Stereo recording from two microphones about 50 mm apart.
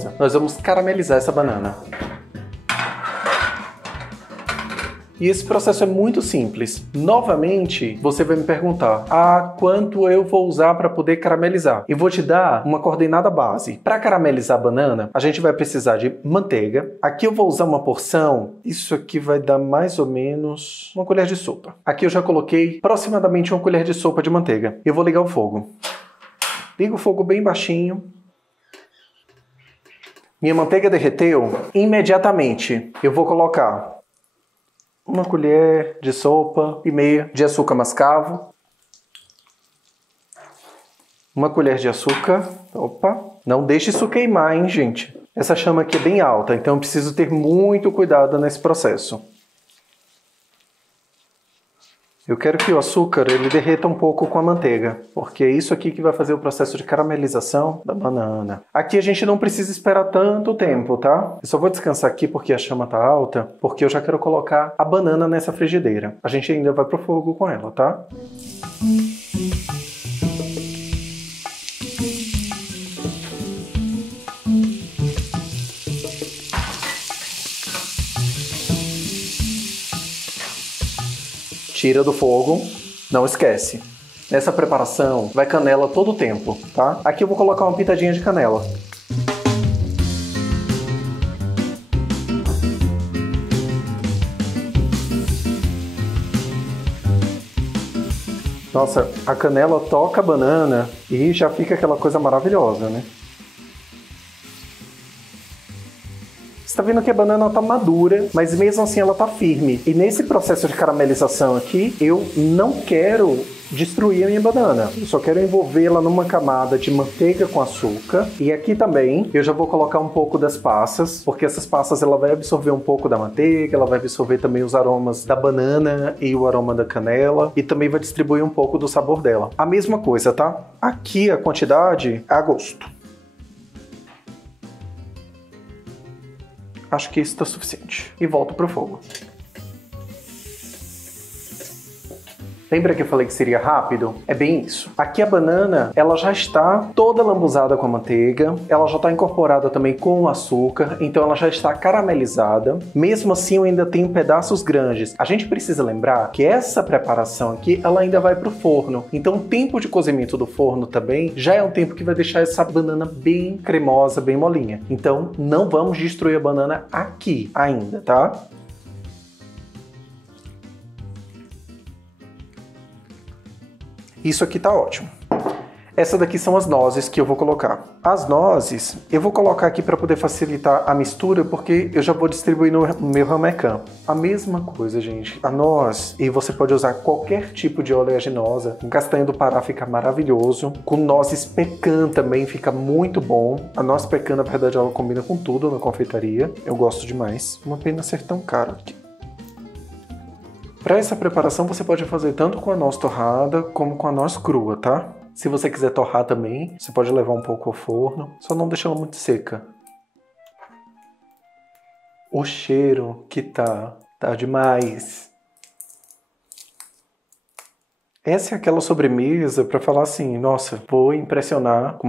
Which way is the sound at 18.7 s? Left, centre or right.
Centre.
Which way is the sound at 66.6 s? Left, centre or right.
Centre.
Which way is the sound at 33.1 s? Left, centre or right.
Centre.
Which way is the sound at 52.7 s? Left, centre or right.
Centre.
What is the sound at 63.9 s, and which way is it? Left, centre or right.
Speech, centre.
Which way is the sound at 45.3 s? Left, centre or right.
Centre.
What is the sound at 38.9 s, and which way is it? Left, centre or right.
Water, centre.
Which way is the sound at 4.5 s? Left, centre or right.
Centre.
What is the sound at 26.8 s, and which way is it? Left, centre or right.
Speech, centre.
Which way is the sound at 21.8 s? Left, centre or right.
Centre.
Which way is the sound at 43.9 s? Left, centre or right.
Centre.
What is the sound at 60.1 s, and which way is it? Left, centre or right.
Speech, right.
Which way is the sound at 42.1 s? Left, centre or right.
Centre.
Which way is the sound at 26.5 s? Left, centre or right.
Left.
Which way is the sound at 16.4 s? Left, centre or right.
Centre.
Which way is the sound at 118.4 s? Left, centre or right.
Centre.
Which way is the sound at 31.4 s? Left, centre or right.
Centre.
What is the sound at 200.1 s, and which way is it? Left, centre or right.
Music, centre.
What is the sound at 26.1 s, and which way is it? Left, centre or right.
Cap gun, centre.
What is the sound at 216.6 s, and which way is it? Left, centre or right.
Biting, centre.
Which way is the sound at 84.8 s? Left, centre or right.
Centre.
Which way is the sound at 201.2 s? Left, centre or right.
Centre.